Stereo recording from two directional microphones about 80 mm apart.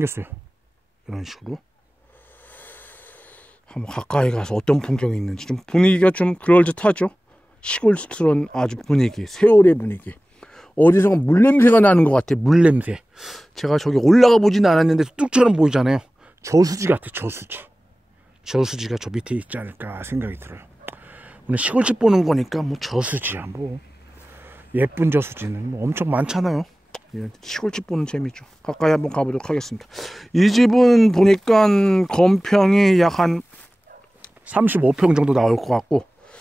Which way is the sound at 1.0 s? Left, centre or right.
Centre.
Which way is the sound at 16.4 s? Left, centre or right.
Right.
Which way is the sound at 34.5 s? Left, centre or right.
Right.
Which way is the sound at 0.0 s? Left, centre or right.
Right.